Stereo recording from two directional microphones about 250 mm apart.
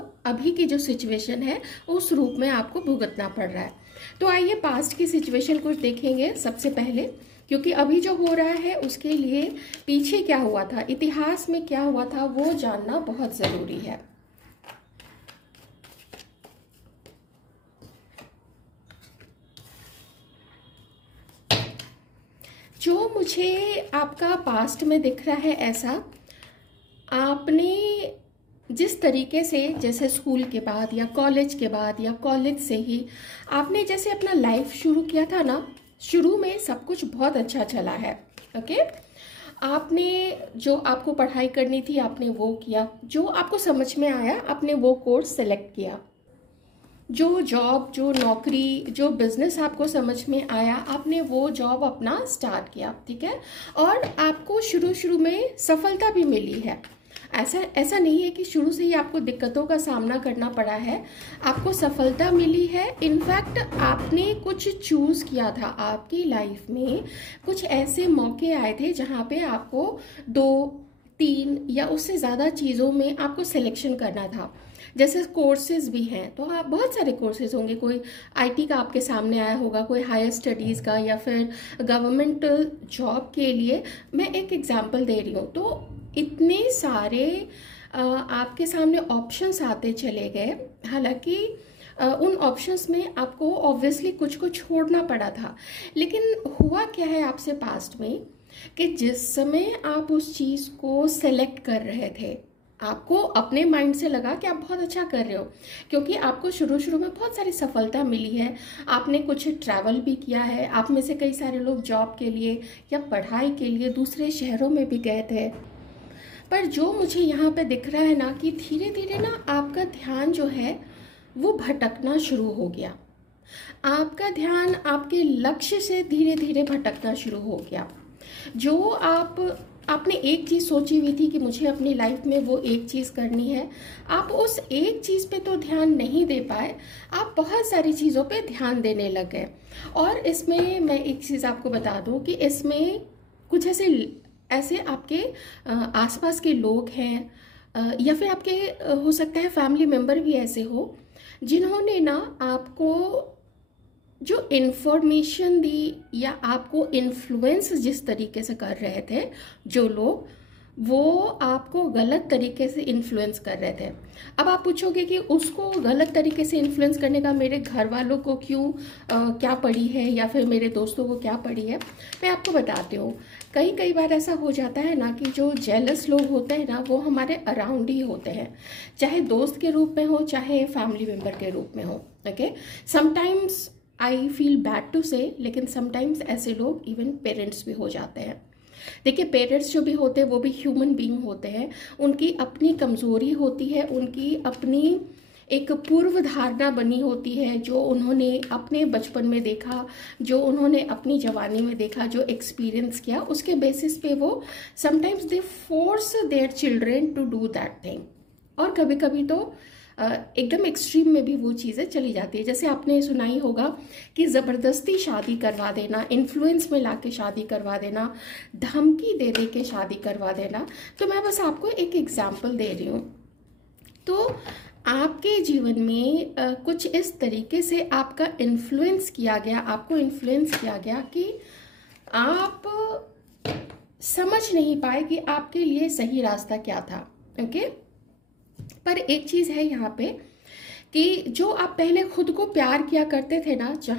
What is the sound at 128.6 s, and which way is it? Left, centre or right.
A woman's voice, left.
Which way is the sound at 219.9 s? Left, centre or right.
Left.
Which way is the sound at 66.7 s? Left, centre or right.
Left.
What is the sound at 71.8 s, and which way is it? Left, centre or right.
A woman's voice, left.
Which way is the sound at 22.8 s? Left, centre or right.
Left.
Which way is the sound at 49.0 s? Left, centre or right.
Left.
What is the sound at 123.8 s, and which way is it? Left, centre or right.
A woman's voice, left.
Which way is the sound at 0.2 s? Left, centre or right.
Left.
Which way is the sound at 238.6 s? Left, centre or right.
Left.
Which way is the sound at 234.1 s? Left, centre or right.
Left.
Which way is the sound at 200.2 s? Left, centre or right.
Left.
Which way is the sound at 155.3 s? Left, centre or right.
Left.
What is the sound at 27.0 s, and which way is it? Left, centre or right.
A woman's voice, left.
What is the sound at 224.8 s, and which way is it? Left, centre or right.
A woman's voice, left.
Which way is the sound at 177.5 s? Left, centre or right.
Left.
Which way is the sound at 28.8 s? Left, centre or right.
Left.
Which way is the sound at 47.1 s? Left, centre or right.
Left.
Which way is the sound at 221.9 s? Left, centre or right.
Left.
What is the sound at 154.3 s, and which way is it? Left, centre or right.
A woman's voice, left.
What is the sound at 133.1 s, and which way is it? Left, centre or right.
A woman's voice, left.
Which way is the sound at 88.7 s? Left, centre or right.
Left.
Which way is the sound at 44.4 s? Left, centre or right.
Left.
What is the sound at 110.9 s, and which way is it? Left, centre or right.
A woman's voice, left.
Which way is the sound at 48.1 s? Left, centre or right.
Left.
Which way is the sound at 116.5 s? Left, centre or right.
Left.